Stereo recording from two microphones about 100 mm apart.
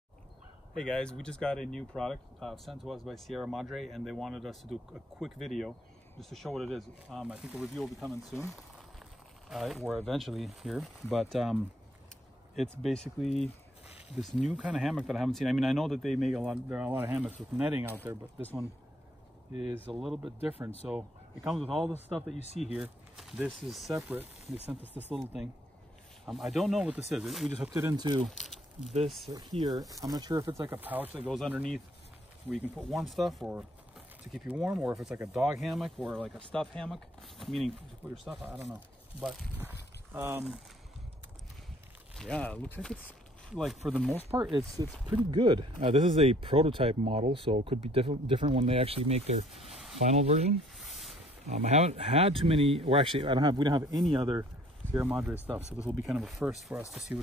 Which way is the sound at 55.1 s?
15° right (ahead or behind).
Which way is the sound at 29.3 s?
45° right (ahead or behind).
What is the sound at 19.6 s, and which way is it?
Speech, 20° right (ahead or behind).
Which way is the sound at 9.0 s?
Centre (ahead or behind).